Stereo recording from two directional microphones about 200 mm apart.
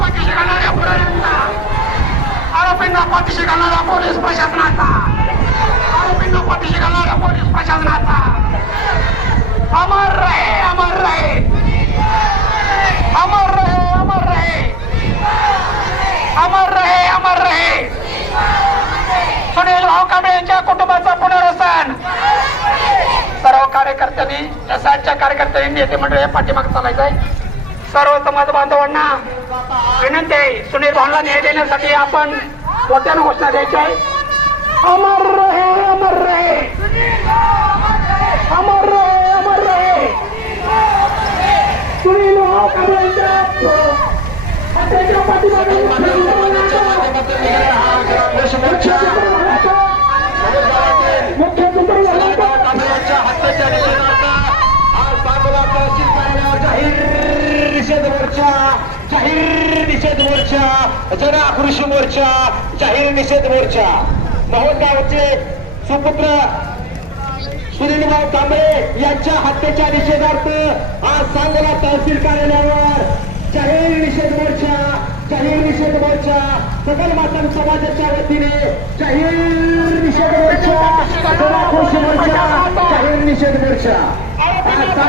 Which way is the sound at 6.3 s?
Centre (ahead or behind).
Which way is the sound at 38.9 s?
30° right (ahead or behind).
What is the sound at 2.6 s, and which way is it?
Vehicle, centre (ahead or behind).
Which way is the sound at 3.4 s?
Centre (ahead or behind).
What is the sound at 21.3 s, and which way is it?
Crowd, centre (ahead or behind).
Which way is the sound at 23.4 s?
Centre (ahead or behind).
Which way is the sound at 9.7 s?
Centre (ahead or behind).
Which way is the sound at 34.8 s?
20° right (ahead or behind).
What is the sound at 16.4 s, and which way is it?
A man's voice, centre (ahead or behind).